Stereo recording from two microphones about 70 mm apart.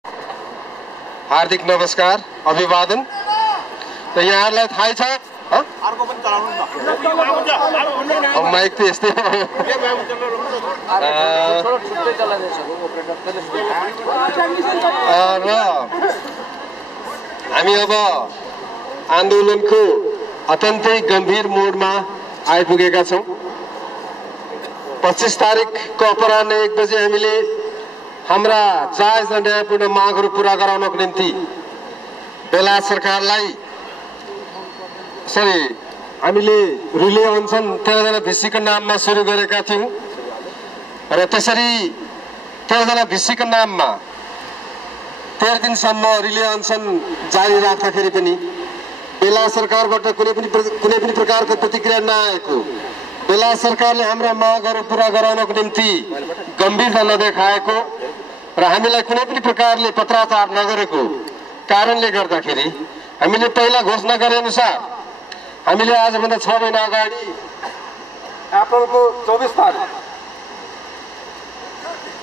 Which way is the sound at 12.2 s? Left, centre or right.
Right.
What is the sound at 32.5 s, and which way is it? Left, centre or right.
A man's voice, centre.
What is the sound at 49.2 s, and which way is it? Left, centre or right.
A man's voice, right.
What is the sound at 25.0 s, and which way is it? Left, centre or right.
A man's voice, centre.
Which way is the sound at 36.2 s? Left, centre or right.
Left.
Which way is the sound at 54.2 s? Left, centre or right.
Right.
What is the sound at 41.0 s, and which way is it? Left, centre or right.
A man's voice, centre.